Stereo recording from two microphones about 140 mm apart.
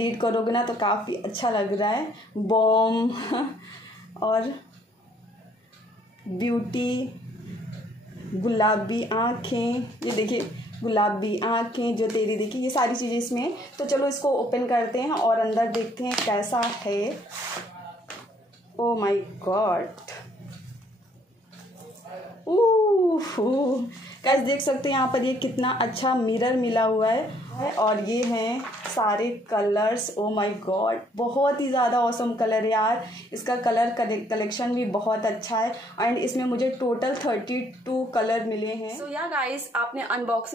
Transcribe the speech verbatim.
Read करोगे ना तो काफ़ी अच्छा लग रहा है। बॉम और ब्यूटी, गुलाबी आँखें, ये देखिए गुलाबी आँखें जो तेरी, देखिए ये सारी चीज़ें इसमें हैं। तो चलो इसको ओपन करते हैं और अंदर देखते हैं कैसा है। Oh my God, oh guys देख सकते हैं यहाँ पर ये कितना अच्छा मिरर मिला हुआ है और ये हैं सारे कलर्स। ओ माय गॉड, बहुत ही ज़्यादा ऑसम कलर है यार। इसका कलर कलेक्शन भी बहुत अच्छा है एंड इसमें मुझे टोटल थर्टी टू कलर मिले हैं। सो या गाइस, आपने अनबॉक्सिंग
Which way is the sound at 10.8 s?
35° left (ahead or behind).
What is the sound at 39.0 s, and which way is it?
A woman's voice, 10° right (ahead or behind).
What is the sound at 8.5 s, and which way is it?
Speech, 35° left (ahead or behind).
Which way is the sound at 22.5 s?
25° left (ahead or behind).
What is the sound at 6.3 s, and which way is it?
Speech, 35° left (ahead or behind).